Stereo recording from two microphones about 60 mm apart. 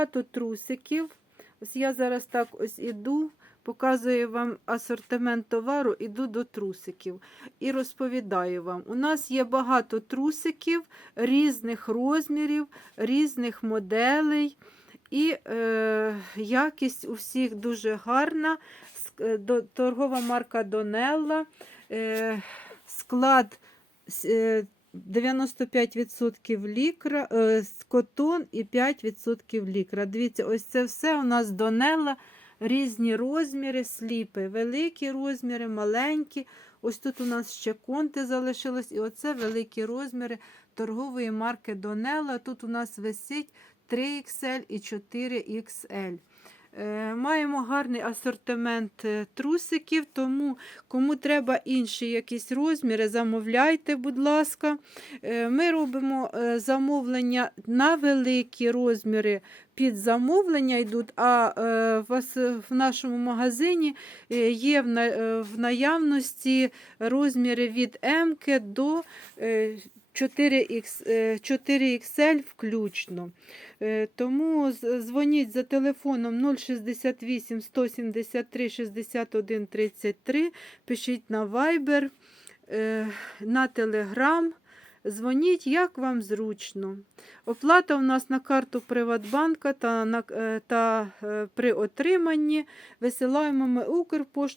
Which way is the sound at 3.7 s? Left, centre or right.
Centre.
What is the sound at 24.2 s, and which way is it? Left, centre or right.
Speech, left.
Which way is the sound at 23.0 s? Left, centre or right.
Left.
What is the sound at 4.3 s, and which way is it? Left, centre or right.
Speech, right.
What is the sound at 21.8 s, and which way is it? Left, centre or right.
Speech, left.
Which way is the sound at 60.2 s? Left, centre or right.
Right.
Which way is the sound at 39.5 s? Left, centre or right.
Left.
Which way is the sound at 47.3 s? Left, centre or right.
Left.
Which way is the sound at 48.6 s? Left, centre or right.
Centre.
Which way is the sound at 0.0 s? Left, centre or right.
Right.